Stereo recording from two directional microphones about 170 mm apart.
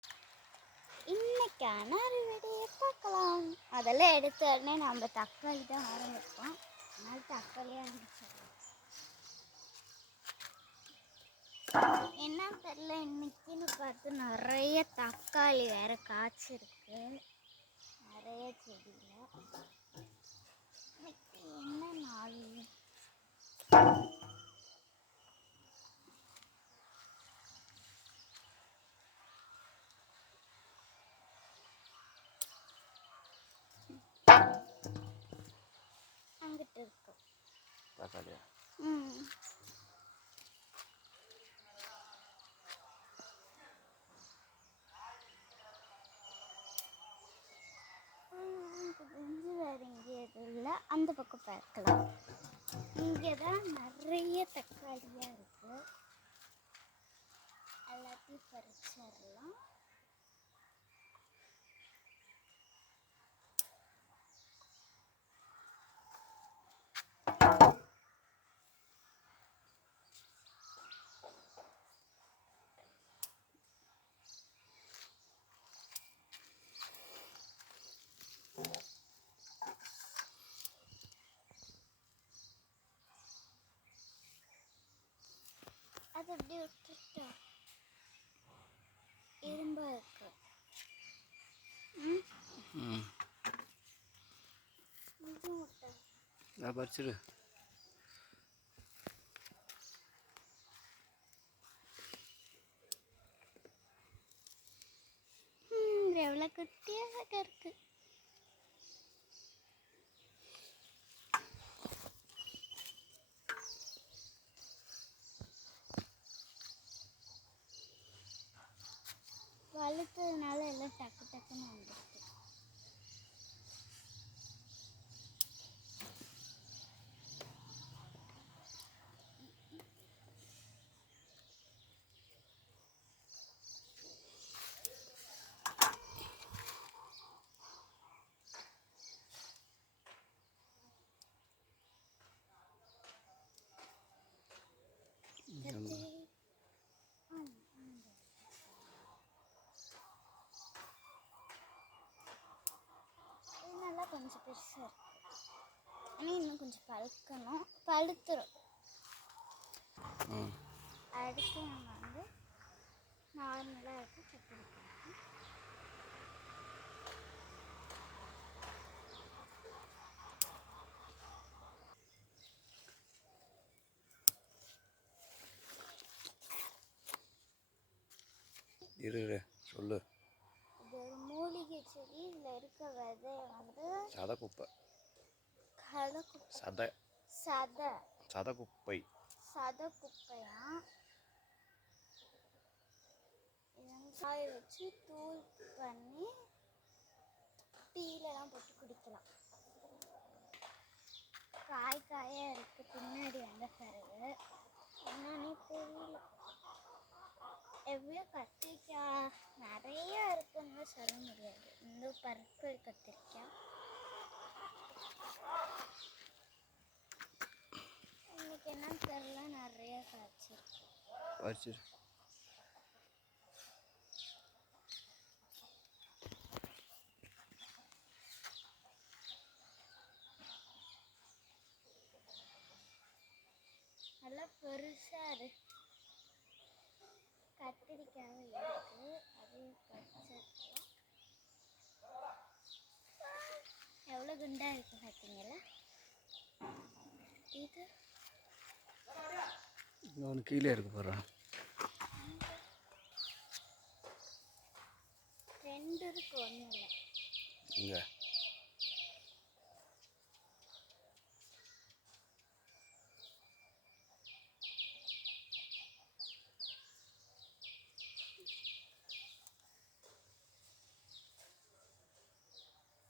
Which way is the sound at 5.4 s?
50° left (ahead or behind).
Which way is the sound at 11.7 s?
Centre (ahead or behind).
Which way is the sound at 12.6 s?
10° right (ahead or behind).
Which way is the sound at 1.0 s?
35° right (ahead or behind).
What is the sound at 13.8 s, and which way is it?
A child's voice, 60° right (ahead or behind).